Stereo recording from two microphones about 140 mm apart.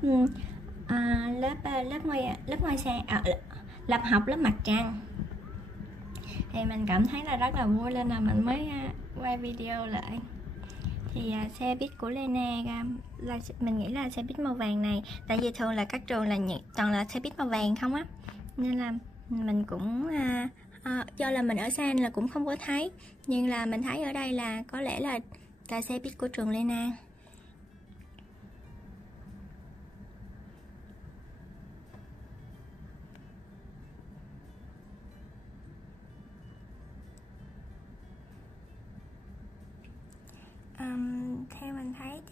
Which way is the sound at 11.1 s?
10° right (ahead or behind).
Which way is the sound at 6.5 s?
10° right (ahead or behind).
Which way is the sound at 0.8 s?
5° right (ahead or behind).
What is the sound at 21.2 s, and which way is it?
A woman's voice, 10° left (ahead or behind).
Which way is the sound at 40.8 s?
15° left (ahead or behind).